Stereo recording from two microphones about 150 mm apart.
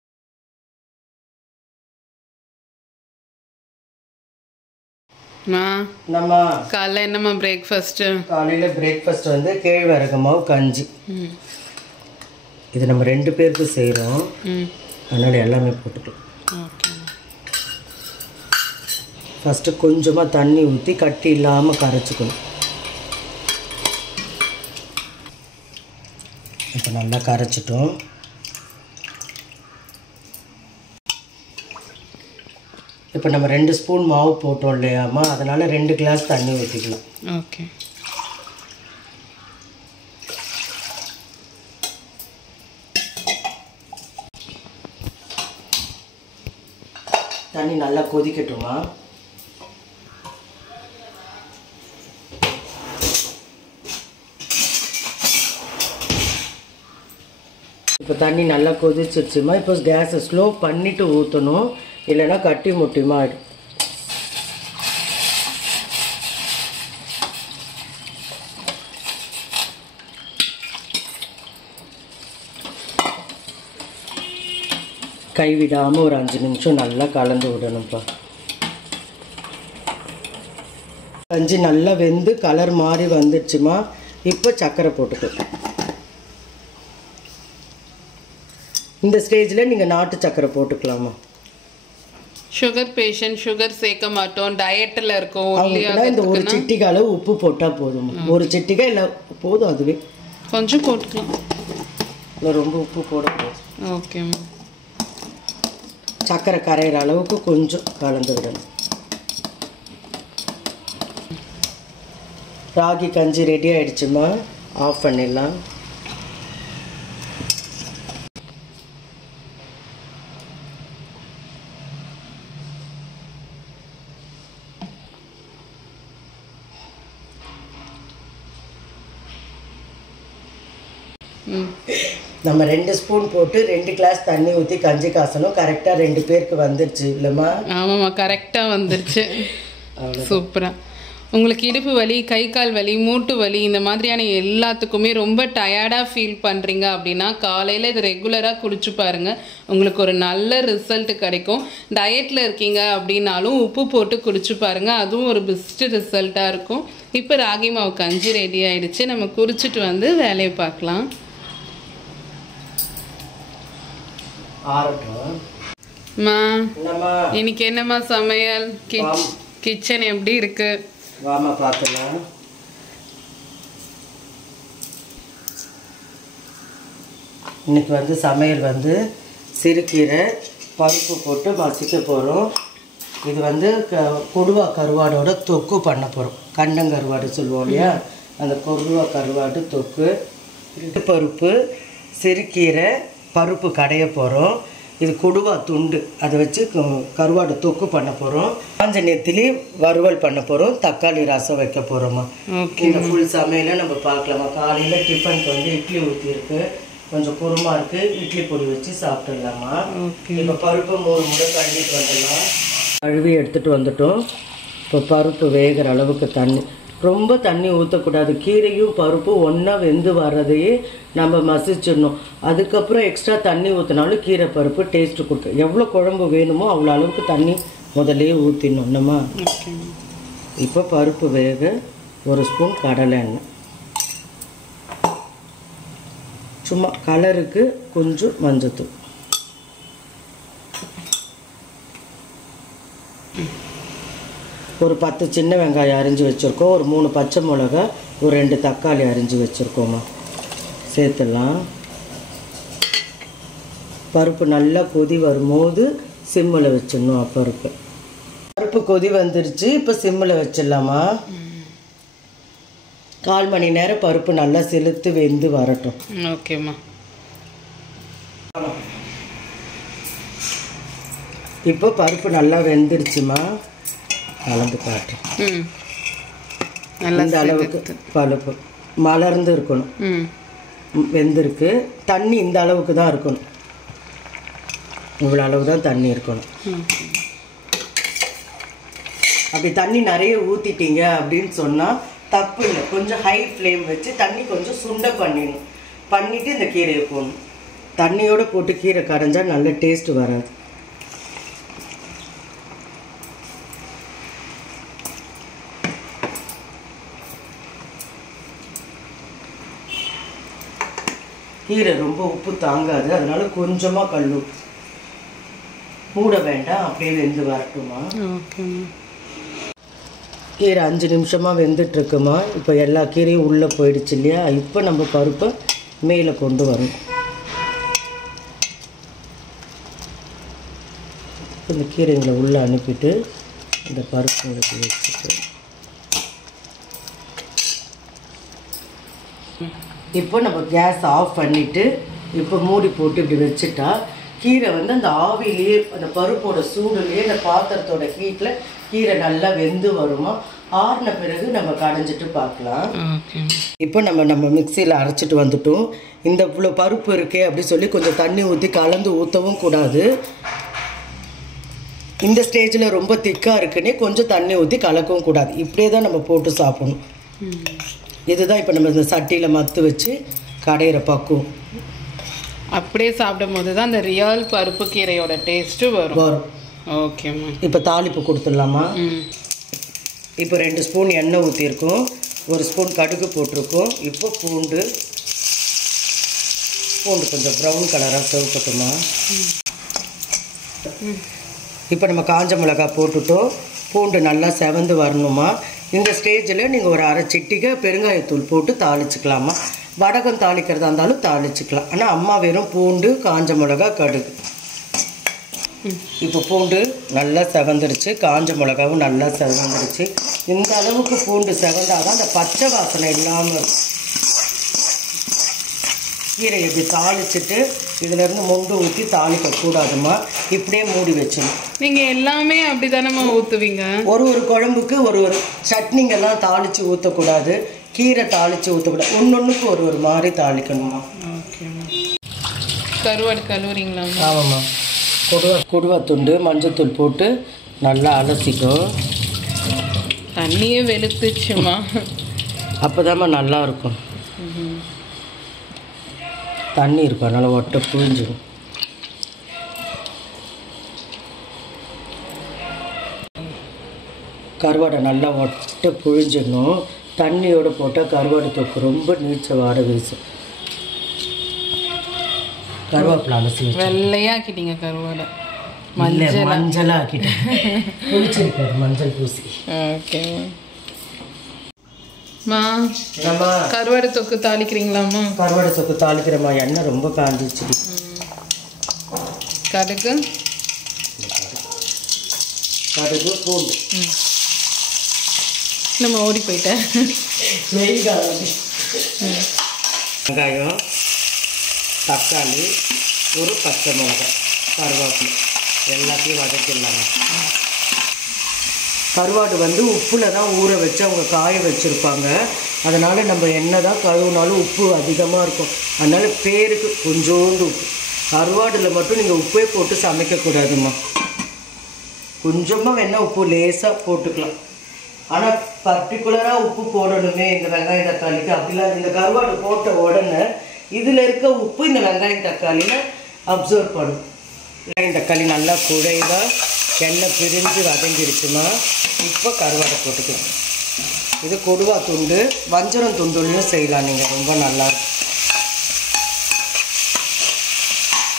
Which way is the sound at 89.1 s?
70° left (ahead or behind).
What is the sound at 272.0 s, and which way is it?
Speech, 55° left (ahead or behind).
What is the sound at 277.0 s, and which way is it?
Speech, 5° left (ahead or behind).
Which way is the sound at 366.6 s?
45° right (ahead or behind).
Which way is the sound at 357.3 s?
90° right.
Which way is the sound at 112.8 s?
55° left (ahead or behind).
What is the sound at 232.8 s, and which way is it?
Speech, 70° left (ahead or behind).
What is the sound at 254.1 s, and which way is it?
Speech, 65° left (ahead or behind).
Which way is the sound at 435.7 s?
90° right.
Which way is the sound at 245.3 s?
65° left (ahead or behind).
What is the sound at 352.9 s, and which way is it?
Speech, 10° right (ahead or behind).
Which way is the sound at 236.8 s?
70° left (ahead or behind).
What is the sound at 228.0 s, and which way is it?
Speech, 60° left (ahead or behind).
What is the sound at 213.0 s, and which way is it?
Speech, 40° left (ahead or behind).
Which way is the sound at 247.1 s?
50° left (ahead or behind).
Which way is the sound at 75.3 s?
55° left (ahead or behind).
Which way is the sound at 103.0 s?
60° left (ahead or behind).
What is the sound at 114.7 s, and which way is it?
Speech, 65° left (ahead or behind).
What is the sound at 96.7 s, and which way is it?
Speech, 60° left (ahead or behind).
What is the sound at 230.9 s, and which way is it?
Speech, 70° left (ahead or behind).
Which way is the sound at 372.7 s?
5° left (ahead or behind).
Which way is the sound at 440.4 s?
5° left (ahead or behind).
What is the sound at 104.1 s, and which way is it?
Speech, 5° left (ahead or behind).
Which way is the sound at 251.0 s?
55° left (ahead or behind).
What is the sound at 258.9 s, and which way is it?
Speech, 35° left (ahead or behind).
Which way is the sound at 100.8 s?
10° left (ahead or behind).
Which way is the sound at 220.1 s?
50° left (ahead or behind).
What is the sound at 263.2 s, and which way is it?
Speech, 55° left (ahead or behind).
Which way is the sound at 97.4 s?
50° left (ahead or behind).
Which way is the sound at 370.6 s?
75° right (ahead or behind).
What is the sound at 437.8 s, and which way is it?
Speech, 70° right (ahead or behind).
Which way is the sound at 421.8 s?
Centre (ahead or behind).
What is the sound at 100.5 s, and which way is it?
Speech, centre (ahead or behind).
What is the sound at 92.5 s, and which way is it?
A woman's voice, 5° left (ahead or behind).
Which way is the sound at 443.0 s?
60° right (ahead or behind).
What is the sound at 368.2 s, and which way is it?
Speech, 65° right (ahead or behind).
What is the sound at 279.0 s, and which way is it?
A man's voice, 55° left (ahead or behind).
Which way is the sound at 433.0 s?
5° left (ahead or behind).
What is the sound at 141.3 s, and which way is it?
Speech, centre (ahead or behind).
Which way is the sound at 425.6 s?
90° right.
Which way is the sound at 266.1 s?
5° right (ahead or behind).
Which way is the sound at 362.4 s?
80° right.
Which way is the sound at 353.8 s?
75° right (ahead or behind).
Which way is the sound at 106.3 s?
50° left (ahead or behind).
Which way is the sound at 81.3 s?
50° left (ahead or behind).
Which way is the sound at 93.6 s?
5° left (ahead or behind).